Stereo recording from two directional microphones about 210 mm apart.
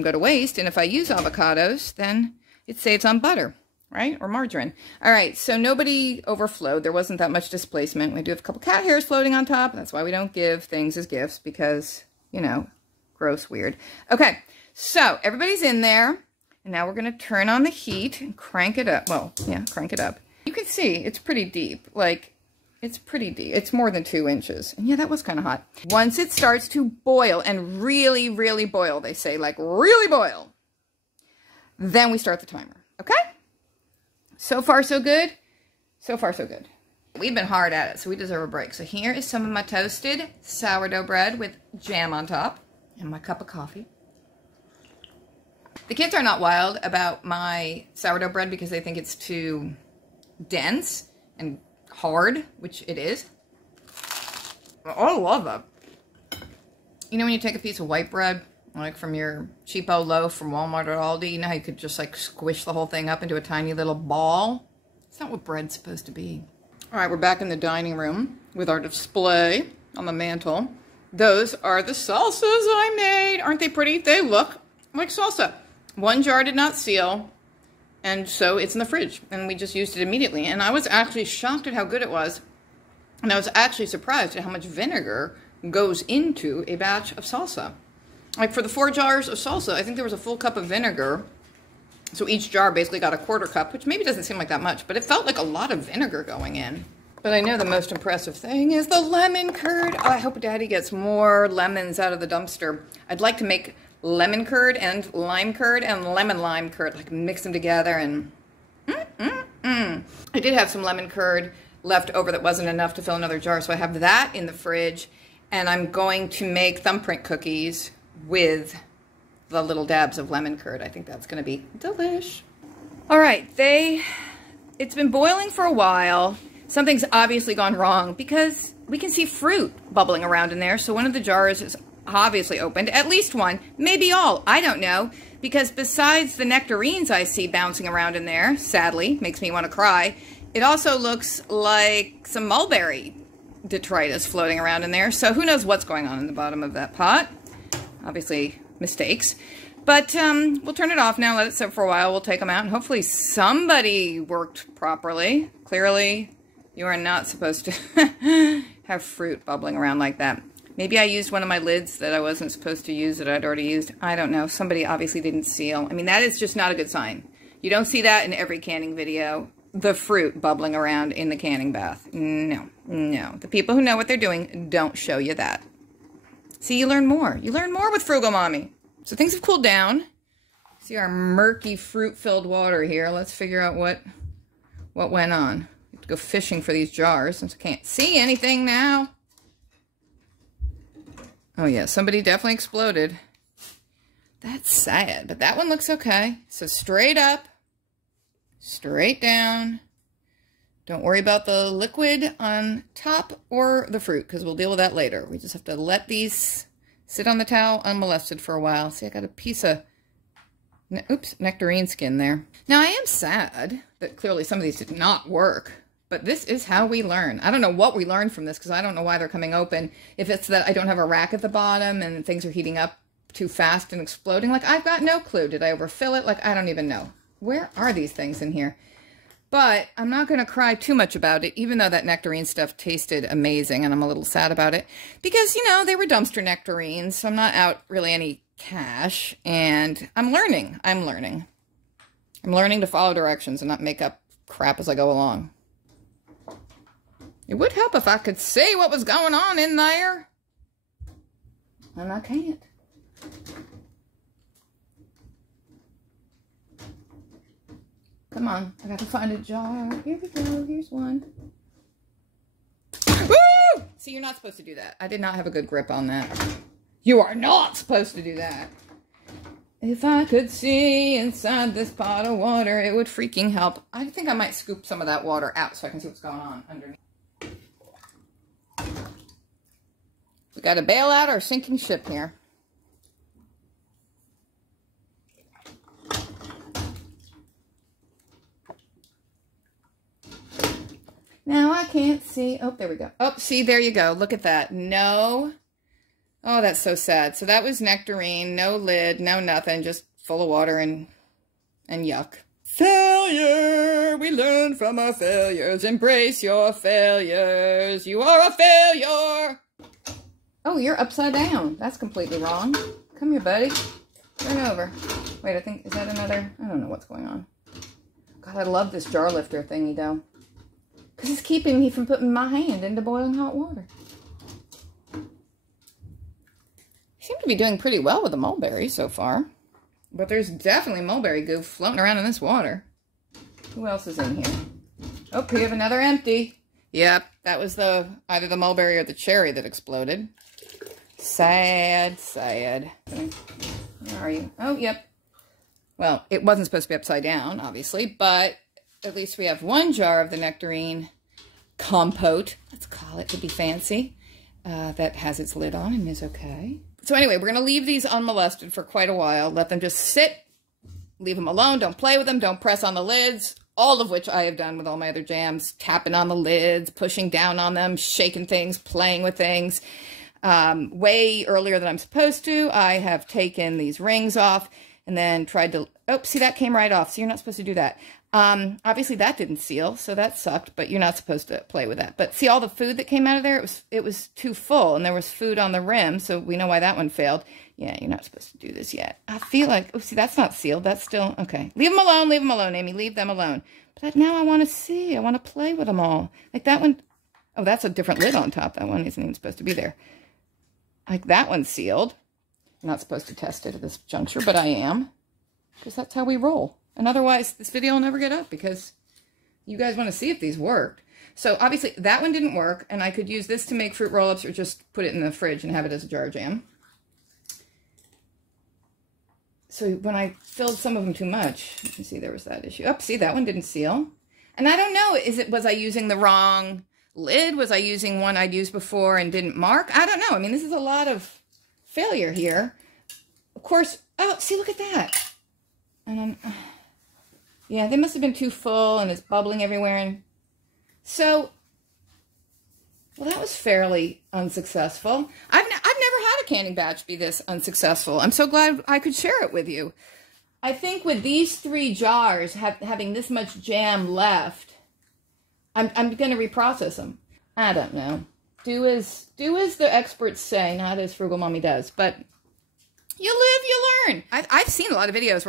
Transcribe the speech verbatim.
go to waste. And if I use avocados, then it saves on butter, right? Or margarine. All right, so nobody overflowed. There wasn't that much displacement. We do have a couple cat hairs floating on top. That's why we don't give things as gifts, because, you know, gross, weird. Okay, so everybody's in there. And now we're going to turn on the heat and crank it up. Well, yeah, crank it up. You can see it's pretty deep. Like, it's pretty deep. It's more than two inches. And yeah, that was kind of hot. Once it starts to boil, and really, really boil, they say, like really boil, then we start the timer. Okay? So far, so good. So far, so good. We've been hard at it, so we deserve a break. So here is some of my toasted sourdough bread with jam on top and my cup of coffee. The kids are not wild about my sourdough bread because they think it's too dense and hard, which it is. I love that. You know when you take a piece of white bread, like from your cheapo loaf from Walmart or Aldi, you know how you could just like squish the whole thing up into a tiny little ball? It's not what bread's supposed to be. All right, we're back in the dining room with our display on the mantle. Those are the salsas I made. Aren't they pretty? They look like salsa. One jar did not seal, and so it's in the fridge, and we just used it immediately. And I was actually shocked at how good it was, and I was actually surprised at how much vinegar goes into a batch of salsa. Like for the four jars of salsa, I think there was a full cup of vinegar, so each jar basically got a quarter cup, which maybe doesn't seem like that much, but it felt like a lot of vinegar going in. But I know the most impressive thing is the lemon curd. Oh, I hope Daddy gets more lemons out of the dumpster. I'd like to make lemon curd and lime curd and lemon lime curd, like mix them together and mm, mm, mm. I did have some lemon curd left over that wasn't enough to fill another jar, so I have that in the fridge, and I'm going to make thumbprint cookies with the little dabs of lemon curd. I think that's going to be delish. All right, they, it's been boiling for a while. Something's obviously gone wrong because we can see fruit bubbling around in there, so one of the jars is obviously opened, at least one, maybe all, I don't know, because besides the nectarines I see bouncing around in there, sadly, makes me want to cry, it also looks like some mulberry detritus floating around in there, so who knows what's going on in the bottom of that pot. Obviously, mistakes. But um, we'll turn it off now, let it sit for a while, we'll take them out, and hopefully somebody worked properly. Clearly, you are not supposed to have fruit bubbling around like that. Maybe I used one of my lids that I wasn't supposed to use that I'd already used. I don't know. Somebody obviously didn't seal. I mean, that is just not a good sign. You don't see that in every canning video. The fruit bubbling around in the canning bath. No, no. The people who know what they're doing don't show you that. See, you learn more. You learn more with Frugal Mommy. So things have cooled down. See our murky fruit-filled water here. Let's figure out what, what went on. We have to go fishing for these jars since I can't see anything now. Oh yeah, somebody definitely exploded. That's sad, but that one looks okay. So straight up, straight down. Don't worry about the liquid on top or the fruit, because we'll deal with that later. We just have to let these sit on the towel unmolested for a while. See, I got a piece of, ne oops, nectarine skin there. Now, I am sad that clearly some of these did not work. But this is how we learn. I don't know what we learned from this because I don't know why they're coming open. If it's that I don't have a rack at the bottom and things are heating up too fast and exploding, like I've got no clue. Did I overfill it? Like I don't even know. Where are these things in here? But I'm not going to cry too much about it, even though that nectarine stuff tasted amazing and I'm a little sad about it. Because, you know, they were dumpster nectarines, so I'm not out really any cash. And I'm learning. I'm learning. I'm learning to follow directions and not make up crap as I go along. It would help if I could see what was going on in there. And I can't. Come on, I got to find a jar. Here we go, here's one. Woo! See, you're not supposed to do that. I did not have a good grip on that. You are not supposed to do that. If I could see inside this pot of water, it would freaking help. I think I might scoop some of that water out so I can see what's going on underneath. We got to bail out our sinking ship here. Now I can't see. Oh, there we go. Oh, see, there you go. Look at that. No. Oh, that's so sad. So that was nectarine. No lid. No nothing. Just full of water and, and yuck. Failure. We learn from our failures. Embrace your failures. You are a failure. Oh, you're upside down. That's completely wrong. Come here, buddy. Turn over. Wait, I think, is that another? I don't know what's going on. God, I love this jar lifter thingy, though. Because it's keeping me from putting my hand into boiling hot water. I seem to be doing pretty well with the mulberry so far. But there's definitely mulberry goo floating around in this water. Who else is in here? Oh, we have another empty. Yep, that was the either the mulberry or the cherry that exploded. Sad, sad. Where are you? Oh, yep. Well, it wasn't supposed to be upside down, obviously, but at least we have one jar of the nectarine compote, let's call it to be fancy, uh, that has its lid on and is okay. So anyway, we're going to leave these unmolested for quite a while. Let them just sit, leave them alone, don't play with them, don't press on the lids, all of which I have done with all my other jams, tapping on the lids, pushing down on them, shaking things, playing with things. Um, way earlier than I'm supposed to, I have taken these rings off and then tried to, oh, see, that came right off, so you're not supposed to do that. Um, obviously that didn't seal, so that sucked, but you're not supposed to play with that. But see all the food that came out of there? It was, it was too full, and there was food on the rim, so we know why that one failed. Yeah, you're not supposed to do this yet. I feel like, oh, see, that's not sealed. That's still, okay. Leave them alone, leave them alone, Amy. Leave them alone. But now I want to see. I want to play with them all. Like that one, oh, that's a different lid on top. That one isn't even supposed to be there. Like that one's sealed. I'm not supposed to test it at this juncture, but I am. Because that's how we roll. And otherwise, this video will never get up because you guys want to see if these worked. So obviously, that one didn't work, and I could use this to make fruit roll-ups or just put it in the fridge and have it as a jar jam. So when I filled some of them too much, you see there was that issue. Oh, see, that one didn't seal. And I don't know, is it, was I using the wrong lid? Was I using one I'd used before and didn't mark? I don't know. I mean, this is a lot of failure here. Of course, oh, see, look at that. And I'm... Uh, yeah, they must have been too full and it's bubbling everywhere. And so, well, that was fairly unsuccessful. I've, n I've never had a canning batch be this unsuccessful. I'm so glad I could share it with you. I think with these three jars, have, having this much jam left, I'm, I'm going to reprocess them. I don't know. Do as, do as the experts say, not as Frugal Mommy does. But you live, you learn. I've, I've seen a lot of videos where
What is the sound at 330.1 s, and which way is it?
Speech, 45° right (ahead or behind).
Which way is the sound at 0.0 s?
40° left (ahead or behind).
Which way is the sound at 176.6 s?
5° right (ahead or behind).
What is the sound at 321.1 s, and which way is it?
A woman's voice, 20° right (ahead or behind).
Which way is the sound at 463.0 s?
40° right (ahead or behind).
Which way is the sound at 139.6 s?
Centre (ahead or behind).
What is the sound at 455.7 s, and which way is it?
Speech, 30° right (ahead or behind).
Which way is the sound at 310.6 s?
20° right (ahead or behind).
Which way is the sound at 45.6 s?
Centre (ahead or behind).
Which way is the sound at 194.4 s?
45° right (ahead or behind).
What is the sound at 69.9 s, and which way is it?
A woman's voice, centre (ahead or behind).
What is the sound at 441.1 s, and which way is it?
Speech, 35° right (ahead or behind).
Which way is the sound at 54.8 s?
Centre (ahead or behind).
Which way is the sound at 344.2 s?
10° right (ahead or behind).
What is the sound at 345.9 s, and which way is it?
Speech, 45° right (ahead or behind).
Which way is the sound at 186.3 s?
55° right (ahead or behind).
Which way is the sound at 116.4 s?
5° right (ahead or behind).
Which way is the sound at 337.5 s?
35° right (ahead or behind).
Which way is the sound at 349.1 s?
25° right (ahead or behind).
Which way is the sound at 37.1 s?
Centre (ahead or behind).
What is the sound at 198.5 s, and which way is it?
A woman's voice, 40° right (ahead or behind).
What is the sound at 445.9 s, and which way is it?
A woman's voice, 35° right (ahead or behind).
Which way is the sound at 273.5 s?
30° right (ahead or behind).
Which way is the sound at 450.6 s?
25° right (ahead or behind).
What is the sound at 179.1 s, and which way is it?
Speech, 50° right (ahead or behind).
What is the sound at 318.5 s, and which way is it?
A woman's voice, 15° right (ahead or behind).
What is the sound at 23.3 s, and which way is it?
Speech, 15° left (ahead or behind).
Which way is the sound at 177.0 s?
10° left (ahead or behind).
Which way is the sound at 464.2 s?
60° right (ahead or behind).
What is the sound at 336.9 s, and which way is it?
Speech, 55° right (ahead or behind).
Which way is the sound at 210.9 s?
45° right (ahead or behind).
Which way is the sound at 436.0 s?
30° right (ahead or behind).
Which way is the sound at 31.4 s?
15° left (ahead or behind).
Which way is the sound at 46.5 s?
Centre (ahead or behind).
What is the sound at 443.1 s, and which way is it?
A woman's voice, 35° right (ahead or behind).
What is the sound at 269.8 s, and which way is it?
Speech, 30° right (ahead or behind).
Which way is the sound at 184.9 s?
55° right (ahead or behind).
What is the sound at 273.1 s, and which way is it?
Speech, 55° right (ahead or behind).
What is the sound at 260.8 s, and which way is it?
Speech, 20° right (ahead or behind).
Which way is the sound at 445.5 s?
55° right (ahead or behind).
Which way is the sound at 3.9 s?
5° left (ahead or behind).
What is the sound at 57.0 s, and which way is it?
Speech, centre (ahead or behind).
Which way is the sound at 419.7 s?
35° right (ahead or behind).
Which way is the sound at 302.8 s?
35° right (ahead or behind).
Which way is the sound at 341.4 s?
35° right (ahead or behind).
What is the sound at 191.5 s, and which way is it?
Speech, 55° right (ahead or behind).